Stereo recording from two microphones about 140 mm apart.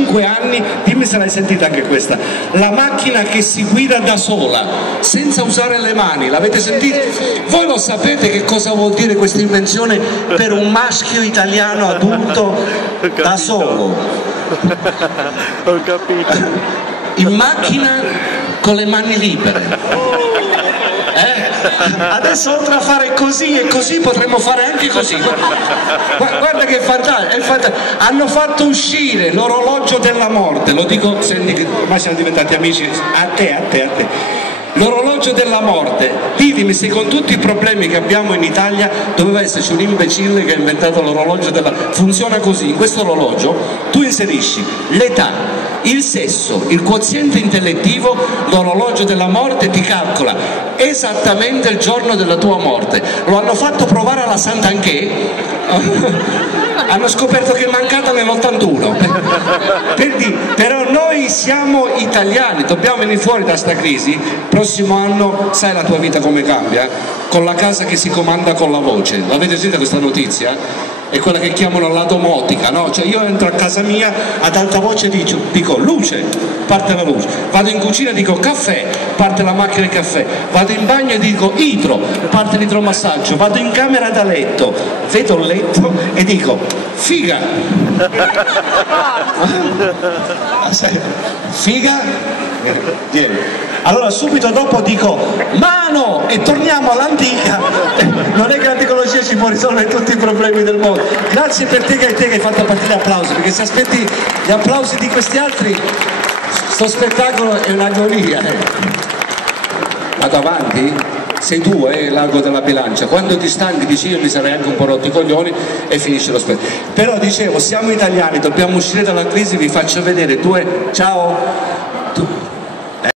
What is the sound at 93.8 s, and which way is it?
A man's voice, 50° left (ahead or behind).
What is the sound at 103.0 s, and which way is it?
A man's voice, 50° left (ahead or behind).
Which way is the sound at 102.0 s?
50° left (ahead or behind).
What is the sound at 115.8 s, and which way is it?
A man's voice, 55° left (ahead or behind).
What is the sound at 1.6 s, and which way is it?
A man's voice, 70° left (ahead or behind).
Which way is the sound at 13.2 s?
30° left (ahead or behind).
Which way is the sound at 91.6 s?
45° left (ahead or behind).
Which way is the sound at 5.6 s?
40° left (ahead or behind).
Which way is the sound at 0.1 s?
55° left (ahead or behind).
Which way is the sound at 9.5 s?
35° left (ahead or behind).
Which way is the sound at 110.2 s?
50° left (ahead or behind).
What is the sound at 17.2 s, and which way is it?
A man's voice, 35° left (ahead or behind).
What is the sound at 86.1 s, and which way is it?
A man's voice, 50° left (ahead or behind).